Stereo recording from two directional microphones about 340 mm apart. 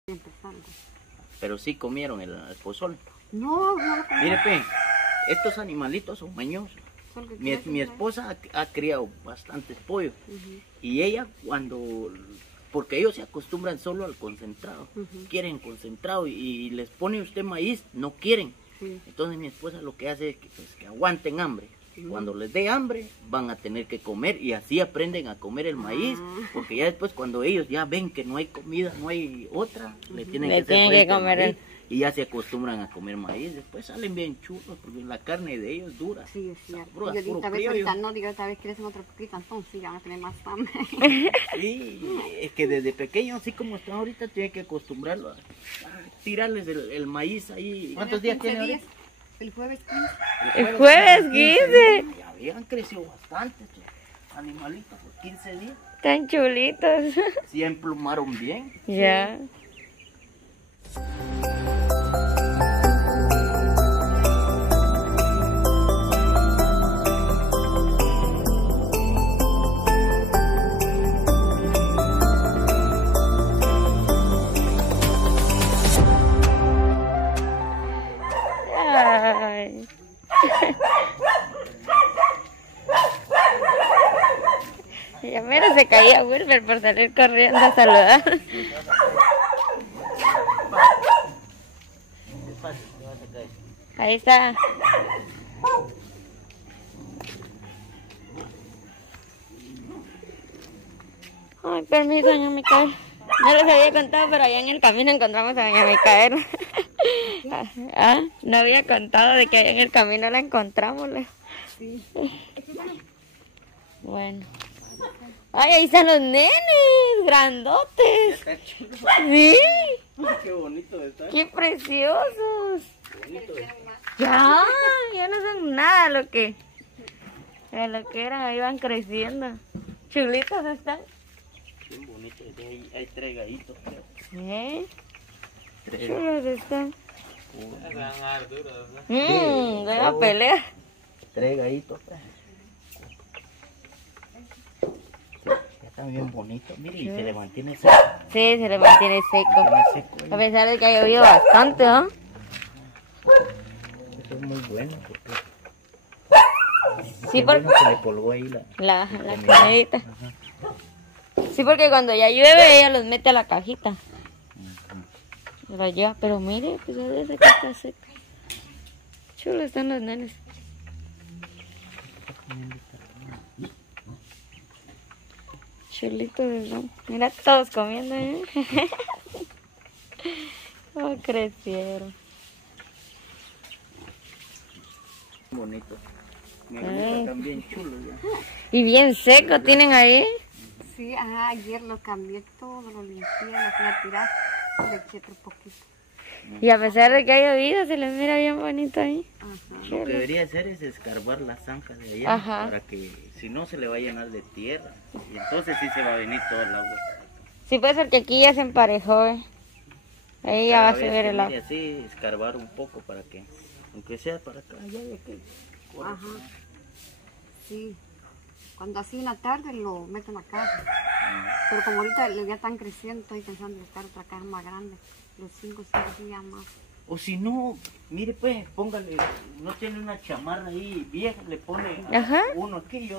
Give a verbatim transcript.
Pero sí comieron el, el pozole. No, no lo comieron. Mire, pe, estos animalitos son mañosos. Mi, mi esposa ha, ha criado bastantes pollos. Uh-huh. Y ella cuando... Porque ellos se acostumbran solo al concentrado. Uh-huh. Quieren concentrado y, y les pone usted maíz, no quieren. Uh-huh. Entonces mi esposa lo que hace es que, pues, que aguanten hambre. Uh-huh. Cuando les dé hambre van a tener que comer y así aprenden a comer el maíz. Uh-huh. Porque ya después cuando ellos ya ven que no hay comida, no hay otra, uh-huh. le tienen le que, tienen que comer el... Y ya se acostumbran a comer maíz, después salen bien chulos, porque la carne de ellos es dura. Sí, es cierto. Yo esta vez ahorita no, digo, esta vez crecen otro poquito, entonces sí, van a tener más hambre. Sí, es que desde pequeño, así como están ahorita, tiene que acostumbrarlo a, a tirarles el, el maíz ahí. ¿Cuántos días tiene ahorita? El jueves quince. El jueves quince. Ya habían crecido bastante, animalitos por quince días. Tan chulitos. Sí, emplumaron bien. Ya. Sí. Ay. Ya mero se caía Wilber por salir corriendo a saludar. Ahí está. Ay, permiso, doña Micaela. No les había contado, pero allá en el camino encontramos a doña Micaela. Ah, no había contado de que allá en el camino la encontramos. Sí. Bueno. Ay, ahí están los nenes, grandotes. Sí. Qué bonito está. Qué preciosos. Bonito. Ya, ya no son nada lo que, de lo que eran, ahí van creciendo. Chulitos están. Bien bonitos, hay, hay tres gallitos. ¿Eh? Tres. Chulos están. Mmm, de la pelea. Tres gallitos. Están bien bonitos, mire, sí. Y se le mantiene seco. Sí, se le mantiene seco. seco a pesar de que ha llovido bastante, ¿no? Eso es muy bueno porque... Sí, porque... Se le colgó ahí la... La, la comidita. Sí, porque cuando ya llueve ella los mete a la cajita. Uh-huh. Los lleva, pero mire, pues a veces que está seco. Chulos están los nenes. Chulitos, ¿no? Mira, todos comiendo, ¿eh? Oh, crecieron. Bonito. Mira, también chulo ya. Y bien seco tienen ahí. Sí, ajá, ayer lo cambié todo, lo limpié, lo fui a tirar, le eché otro poquito. Y a pesar de que ha llovido, se les mira bien bonito ahí. Ajá. Lo que debería hacer es escarbar las zanjas de allá, ajá, para que si no se le va a llenar de tierra. Y entonces sí se va a venir todo el agua. Sí, puede ser que aquí ya se emparejó, ¿eh? Ahí ya va a subir el agua. Así escarbar un poco para que, aunque sea para acá, allá de aquí. Ajá. Sí. Cuando así en la tarde lo meto en la caja. Ah. Pero como ahorita ya están creciendo, estoy pensando en buscar otra caja más grande. Los cinco o seis días más. O si no, mire pues, póngale, no tiene una chamarra ahí vieja, le pone, ajá, uno aquí y otro.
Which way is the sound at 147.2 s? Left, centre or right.
Left.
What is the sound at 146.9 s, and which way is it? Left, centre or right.
Speech, centre.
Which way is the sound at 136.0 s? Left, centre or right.
Centre.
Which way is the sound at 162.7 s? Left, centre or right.
Centre.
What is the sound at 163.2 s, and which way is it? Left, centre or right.
Speech, centre.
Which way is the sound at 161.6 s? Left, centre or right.
Centre.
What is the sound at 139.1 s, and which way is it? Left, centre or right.
Speech, centre.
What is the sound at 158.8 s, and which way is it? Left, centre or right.
Speech, centre.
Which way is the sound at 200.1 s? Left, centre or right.
Left.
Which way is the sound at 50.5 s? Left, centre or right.
Centre.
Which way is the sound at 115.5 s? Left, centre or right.
Centre.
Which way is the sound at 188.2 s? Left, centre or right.
Centre.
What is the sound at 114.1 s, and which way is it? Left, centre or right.
Speech, centre.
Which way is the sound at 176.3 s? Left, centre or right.
Centre.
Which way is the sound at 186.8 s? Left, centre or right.
Left.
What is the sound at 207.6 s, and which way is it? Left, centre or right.
Speech, centre.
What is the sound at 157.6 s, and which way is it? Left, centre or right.
Speech, left.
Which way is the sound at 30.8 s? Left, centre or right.
Centre.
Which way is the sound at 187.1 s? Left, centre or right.
Left.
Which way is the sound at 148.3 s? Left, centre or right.
Centre.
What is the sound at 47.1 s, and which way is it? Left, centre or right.
Speech, centre.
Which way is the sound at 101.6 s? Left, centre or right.
Centre.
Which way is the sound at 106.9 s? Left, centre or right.
Centre.